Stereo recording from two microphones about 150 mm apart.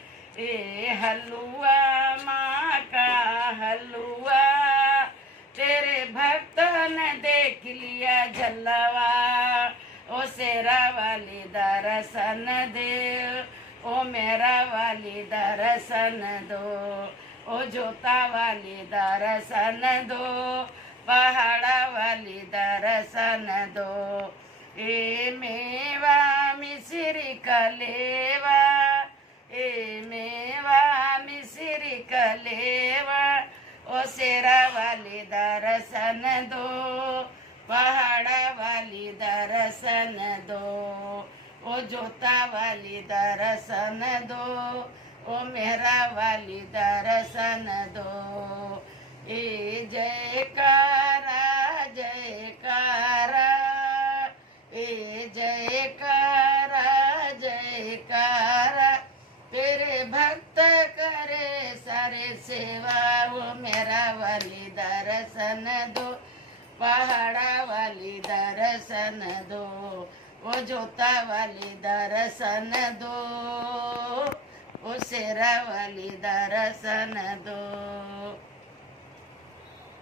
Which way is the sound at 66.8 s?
35° right (ahead or behind).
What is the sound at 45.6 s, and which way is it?
Speech, 25° right (ahead or behind).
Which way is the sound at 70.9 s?
30° right (ahead or behind).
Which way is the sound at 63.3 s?
30° right (ahead or behind).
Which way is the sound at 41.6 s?
30° right (ahead or behind).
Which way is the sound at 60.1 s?
40° right (ahead or behind).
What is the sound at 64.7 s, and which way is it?
Music, 35° right (ahead or behind).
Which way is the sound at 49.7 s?
35° right (ahead or behind).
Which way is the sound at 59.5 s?
40° right (ahead or behind).